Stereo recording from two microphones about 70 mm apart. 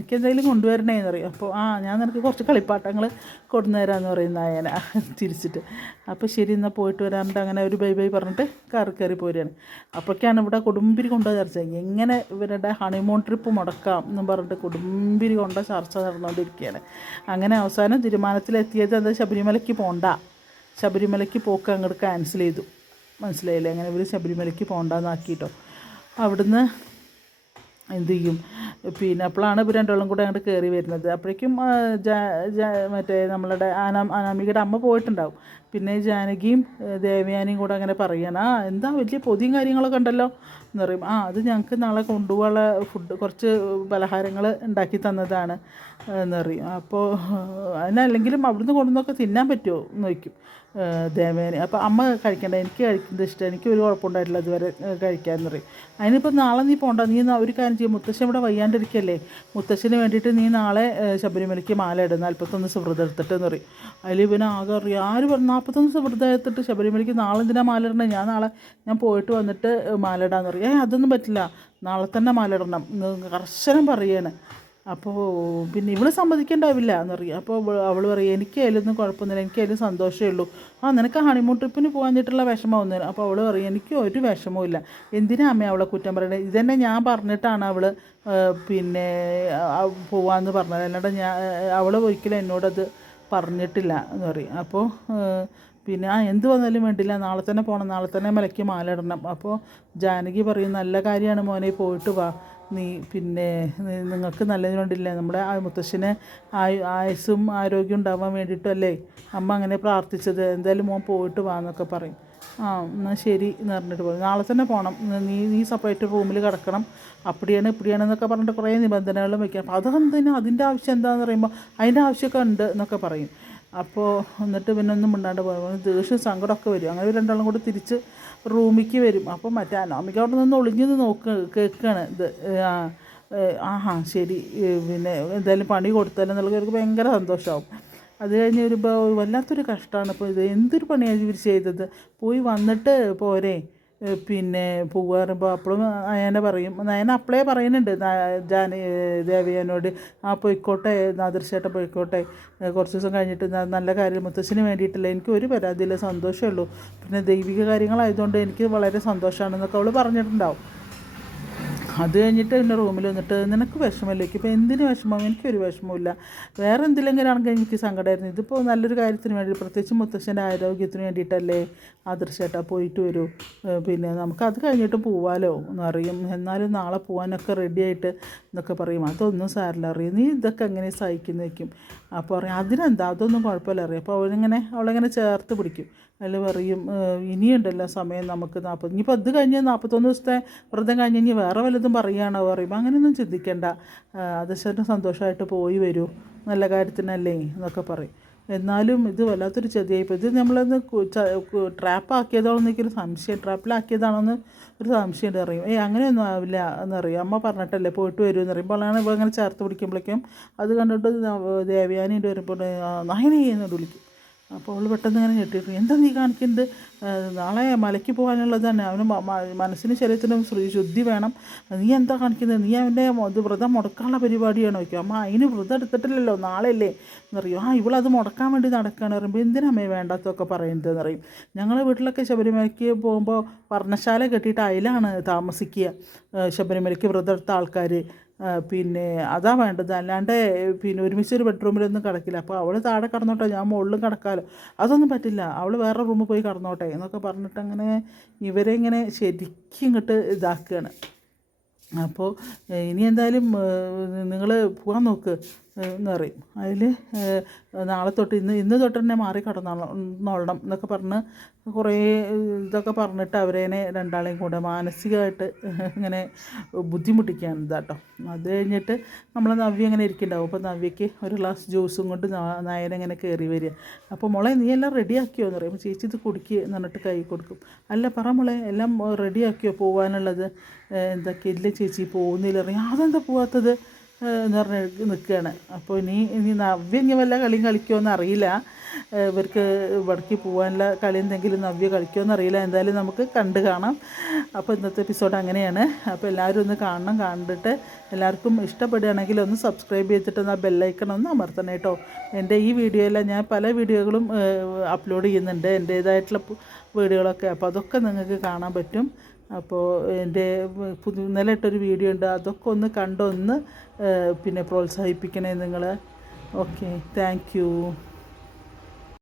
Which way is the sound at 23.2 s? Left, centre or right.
Left.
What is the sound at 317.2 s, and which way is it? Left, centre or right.
Speech, left.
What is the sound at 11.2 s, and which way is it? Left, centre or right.
Speech, left.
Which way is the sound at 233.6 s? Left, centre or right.
Left.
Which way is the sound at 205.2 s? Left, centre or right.
Left.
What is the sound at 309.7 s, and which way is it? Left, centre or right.
Speech, centre.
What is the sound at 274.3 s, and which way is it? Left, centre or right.
Speech, left.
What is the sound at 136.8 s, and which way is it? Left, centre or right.
Speech, left.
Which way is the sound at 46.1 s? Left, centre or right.
Left.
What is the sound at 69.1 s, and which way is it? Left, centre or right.
Speech, left.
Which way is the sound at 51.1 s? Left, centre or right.
Left.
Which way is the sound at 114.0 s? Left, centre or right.
Left.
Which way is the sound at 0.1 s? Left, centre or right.
Left.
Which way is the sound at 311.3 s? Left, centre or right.
Left.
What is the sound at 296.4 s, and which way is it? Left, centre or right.
Speech, left.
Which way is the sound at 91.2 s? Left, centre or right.
Left.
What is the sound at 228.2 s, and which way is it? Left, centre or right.
Speech, left.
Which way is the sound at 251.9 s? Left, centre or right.
Left.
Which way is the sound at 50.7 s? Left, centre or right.
Centre.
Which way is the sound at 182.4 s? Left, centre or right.
Left.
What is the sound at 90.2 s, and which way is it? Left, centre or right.
Speech, left.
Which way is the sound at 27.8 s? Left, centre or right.
Left.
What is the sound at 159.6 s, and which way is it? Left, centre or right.
Speech, left.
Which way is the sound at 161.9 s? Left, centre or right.
Left.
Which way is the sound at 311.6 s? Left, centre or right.
Left.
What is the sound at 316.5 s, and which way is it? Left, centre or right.
Speech, centre.